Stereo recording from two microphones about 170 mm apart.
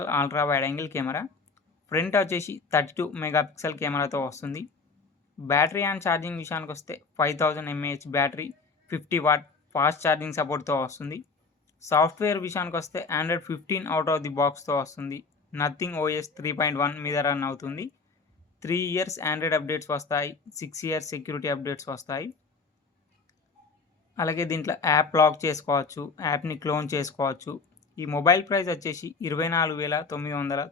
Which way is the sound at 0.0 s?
15° left (ahead or behind).